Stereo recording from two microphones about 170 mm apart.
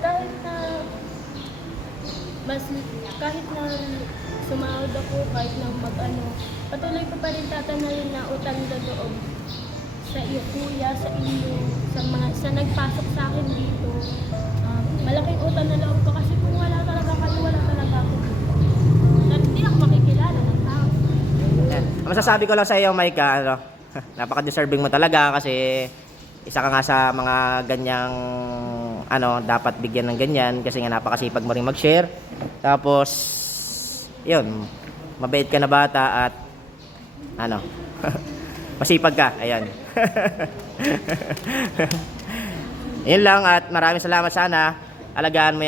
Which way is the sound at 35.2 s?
10° left (ahead or behind).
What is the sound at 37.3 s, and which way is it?
Speech, 10° left (ahead or behind).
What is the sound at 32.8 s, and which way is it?
Snake, 5° left (ahead or behind).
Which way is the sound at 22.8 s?
15° left (ahead or behind).